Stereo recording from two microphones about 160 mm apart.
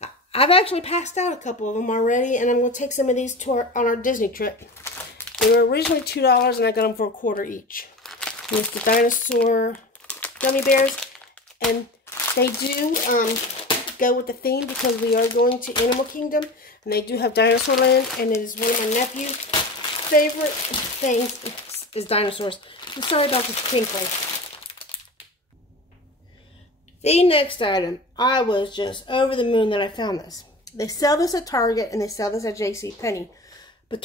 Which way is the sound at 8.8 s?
60° left (ahead or behind).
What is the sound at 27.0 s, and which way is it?
A woman's voice, 40° left (ahead or behind).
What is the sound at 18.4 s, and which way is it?
Speech, 50° left (ahead or behind).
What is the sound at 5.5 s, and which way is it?
Speech, 90° left.